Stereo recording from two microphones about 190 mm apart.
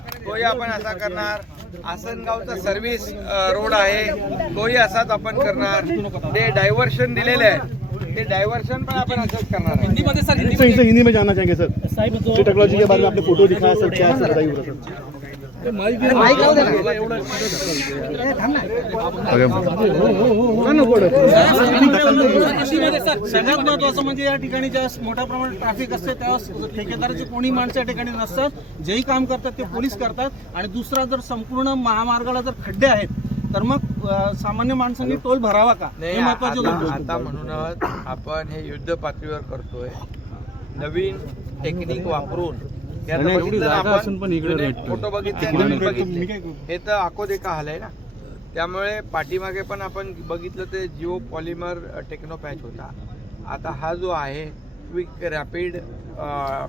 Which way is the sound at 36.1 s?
Centre (ahead or behind).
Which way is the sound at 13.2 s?
45° left (ahead or behind).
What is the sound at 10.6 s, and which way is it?
A man's voice, 20° left (ahead or behind).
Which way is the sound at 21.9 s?
30° right (ahead or behind).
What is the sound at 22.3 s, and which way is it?
Speech, 45° right (ahead or behind).